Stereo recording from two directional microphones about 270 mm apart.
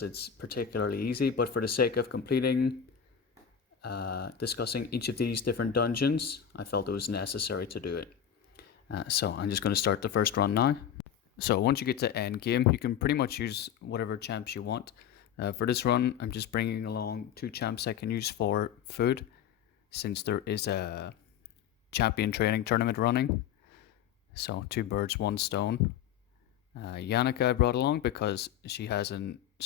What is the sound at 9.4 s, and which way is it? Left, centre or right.
Speech, left.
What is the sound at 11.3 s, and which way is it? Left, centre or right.
Speech, left.